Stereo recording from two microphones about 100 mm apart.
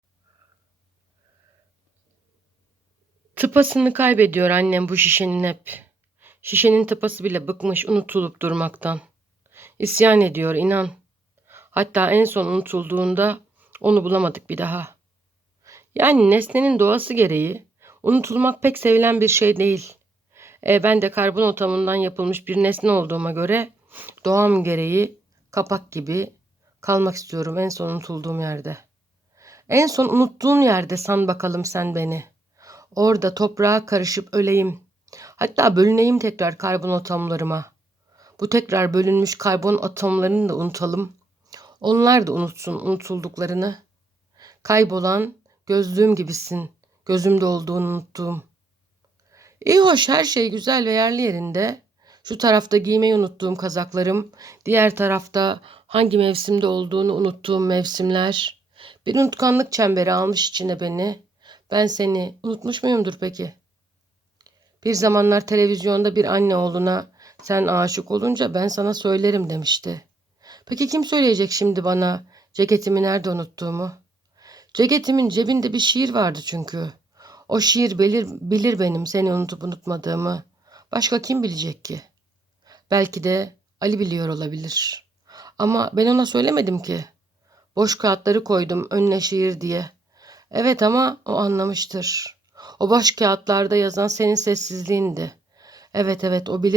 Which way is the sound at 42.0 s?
35° right (ahead or behind).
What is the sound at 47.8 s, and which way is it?
Speech, 25° right (ahead or behind).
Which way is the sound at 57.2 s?
60° right (ahead or behind).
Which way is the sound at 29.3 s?
30° right (ahead or behind).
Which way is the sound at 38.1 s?
35° right (ahead or behind).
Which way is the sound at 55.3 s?
40° right (ahead or behind).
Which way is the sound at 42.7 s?
15° right (ahead or behind).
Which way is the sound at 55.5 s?
65° right (ahead or behind).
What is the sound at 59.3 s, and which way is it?
Speech, 35° right (ahead or behind).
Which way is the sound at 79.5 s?
40° right (ahead or behind).